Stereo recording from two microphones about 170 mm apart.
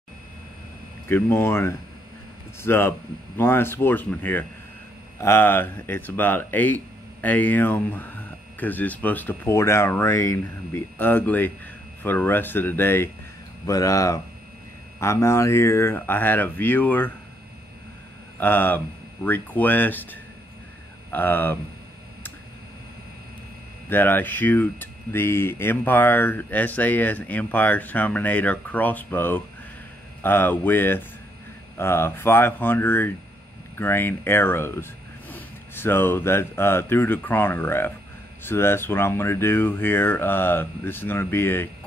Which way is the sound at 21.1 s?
10° left (ahead or behind).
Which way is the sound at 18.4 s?
10° left (ahead or behind).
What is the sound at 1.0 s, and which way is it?
Speech, 15° left (ahead or behind).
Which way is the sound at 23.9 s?
10° left (ahead or behind).